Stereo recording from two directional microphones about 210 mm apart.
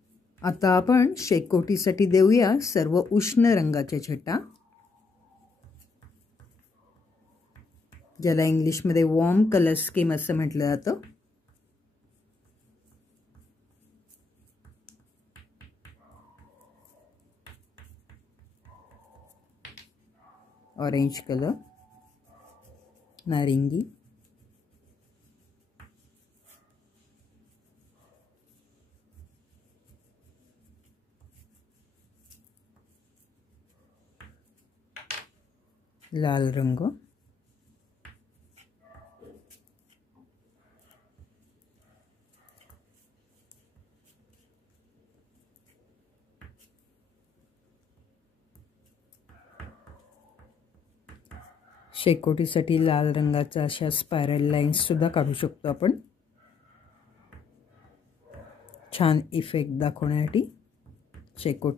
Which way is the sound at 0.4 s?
15° left (ahead or behind).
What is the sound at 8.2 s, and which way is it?
Speech, 15° left (ahead or behind).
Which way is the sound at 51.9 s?
25° left (ahead or behind).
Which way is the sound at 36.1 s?
20° left (ahead or behind).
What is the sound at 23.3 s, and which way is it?
Speech, 20° left (ahead or behind).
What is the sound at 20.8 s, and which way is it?
Speech, 20° left (ahead or behind).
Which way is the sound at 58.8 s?
25° left (ahead or behind).